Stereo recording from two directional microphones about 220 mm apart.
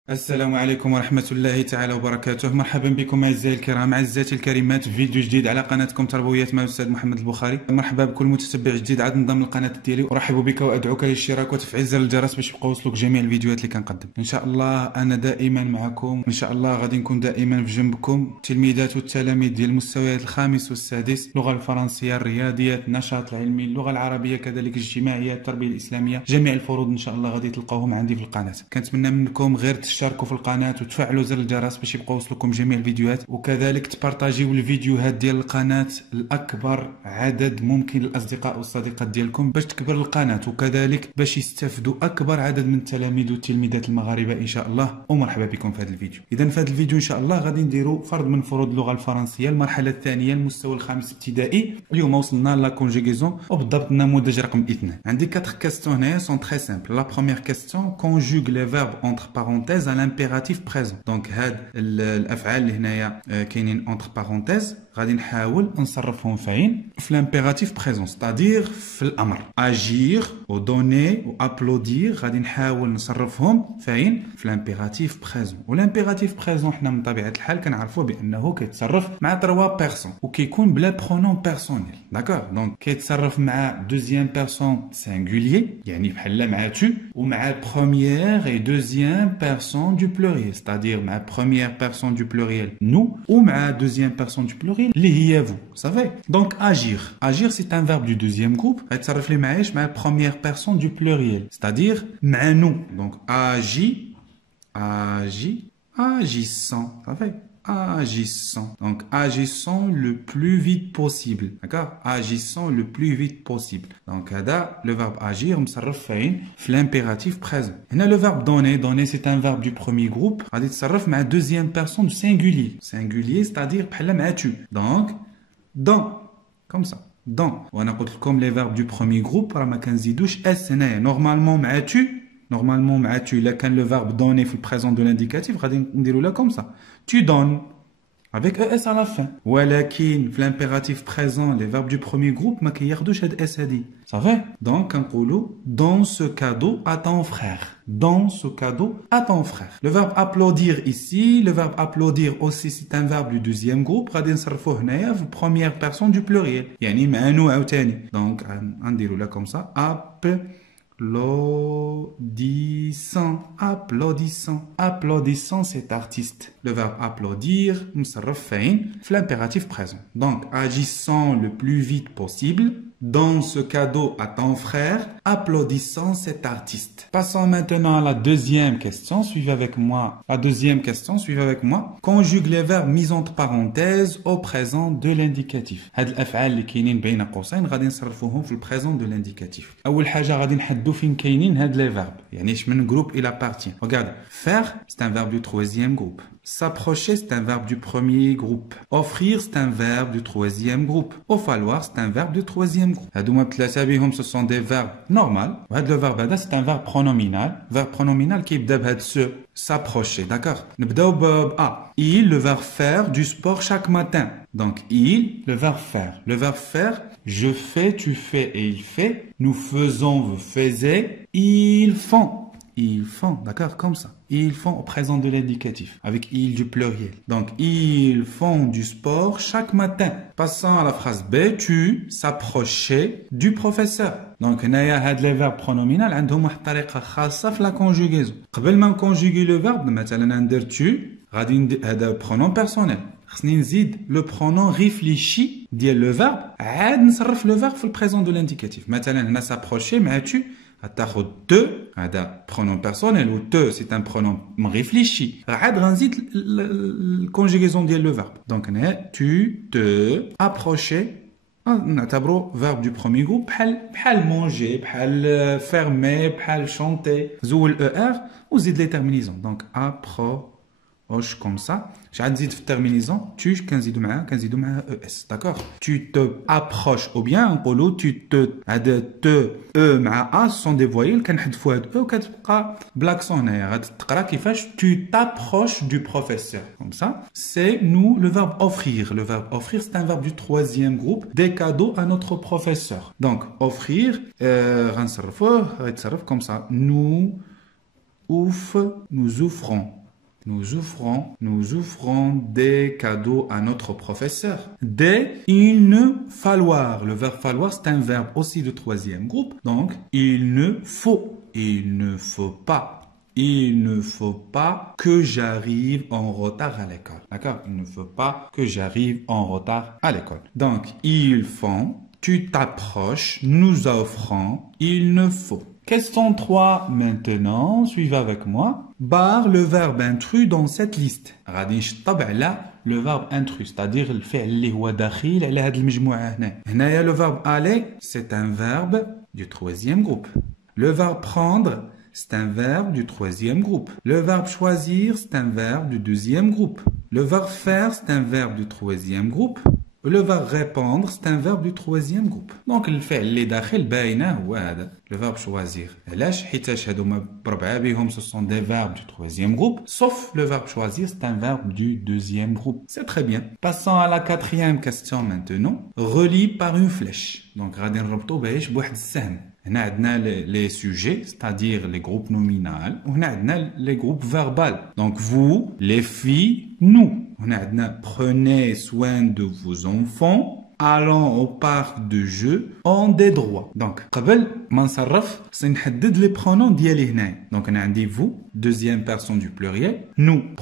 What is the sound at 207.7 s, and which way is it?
A man's voice, 45° right (ahead or behind).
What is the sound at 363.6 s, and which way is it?
Speech, 30° right (ahead or behind).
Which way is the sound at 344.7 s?
50° right (ahead or behind).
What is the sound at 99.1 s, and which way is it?
Speech, 50° right (ahead or behind).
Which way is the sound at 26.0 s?
45° right (ahead or behind).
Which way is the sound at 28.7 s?
45° right (ahead or behind).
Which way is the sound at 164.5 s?
40° right (ahead or behind).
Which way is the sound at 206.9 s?
30° right (ahead or behind).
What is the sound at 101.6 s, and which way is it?
Speech, 45° right (ahead or behind).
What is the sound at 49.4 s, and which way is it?
Speech, 45° right (ahead or behind).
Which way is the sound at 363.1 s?
50° right (ahead or behind).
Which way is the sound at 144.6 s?
50° right (ahead or behind).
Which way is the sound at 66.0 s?
30° right (ahead or behind).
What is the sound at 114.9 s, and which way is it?
A man's voice, 50° right (ahead or behind).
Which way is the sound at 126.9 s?
50° right (ahead or behind).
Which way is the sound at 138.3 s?
45° right (ahead or behind).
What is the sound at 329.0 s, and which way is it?
A man's voice, 50° right (ahead or behind).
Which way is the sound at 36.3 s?
35° right (ahead or behind).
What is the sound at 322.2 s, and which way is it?
A man's voice, 45° right (ahead or behind).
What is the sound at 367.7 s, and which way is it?
Speech, 45° right (ahead or behind).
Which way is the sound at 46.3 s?
45° right (ahead or behind).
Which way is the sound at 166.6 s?
50° right (ahead or behind).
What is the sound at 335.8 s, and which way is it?
A man's voice, 40° right (ahead or behind).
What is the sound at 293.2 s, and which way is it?
Speech, 50° right (ahead or behind).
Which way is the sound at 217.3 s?
30° right (ahead or behind).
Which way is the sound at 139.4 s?
50° right (ahead or behind).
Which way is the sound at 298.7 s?
50° right (ahead or behind).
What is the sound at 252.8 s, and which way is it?
Speech, 45° right (ahead or behind).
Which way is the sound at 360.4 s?
50° right (ahead or behind).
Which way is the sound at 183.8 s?
45° right (ahead or behind).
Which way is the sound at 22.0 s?
50° right (ahead or behind).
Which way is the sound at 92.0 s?
50° right (ahead or behind).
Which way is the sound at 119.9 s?
50° right (ahead or behind).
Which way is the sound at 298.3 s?
50° right (ahead or behind).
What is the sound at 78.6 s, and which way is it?
Speech, 35° right (ahead or behind).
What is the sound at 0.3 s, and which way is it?
A man's voice, 40° right (ahead or behind).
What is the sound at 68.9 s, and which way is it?
Speech, 45° right (ahead or behind).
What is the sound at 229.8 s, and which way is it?
Speech, 40° right (ahead or behind).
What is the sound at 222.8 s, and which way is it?
A man's voice, 50° right (ahead or behind).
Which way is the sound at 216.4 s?
50° right (ahead or behind).